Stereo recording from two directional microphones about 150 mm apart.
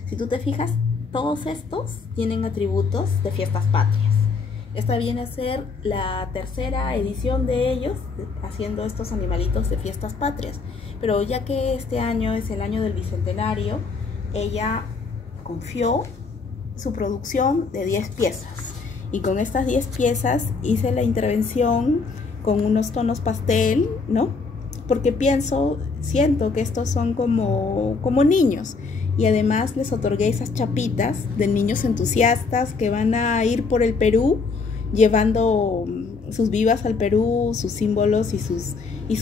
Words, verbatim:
Si tú te fijas, todos estos tienen atributos de fiestas patrias. Esta viene a ser la tercera edición de ellos, haciendo estos animalitos de fiestas patrias. Pero ya que este año es el año del Bicentenario, ella confió su producción de diez piezas. Y con estas diez piezas hice la intervención con unos tonos pastel, ¿no? Porque pienso, siento que estos son como, como niños. Y además les otorgué esas chapitas de niños entusiastas que van a ir por el Perú llevando sus vivas al Perú, sus símbolos y sus, y sus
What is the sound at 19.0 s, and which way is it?
A woman's voice, 55° left (ahead or behind).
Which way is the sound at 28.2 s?
60° left (ahead or behind).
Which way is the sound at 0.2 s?
35° left (ahead or behind).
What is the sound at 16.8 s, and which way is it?
A woman's voice, 60° left (ahead or behind).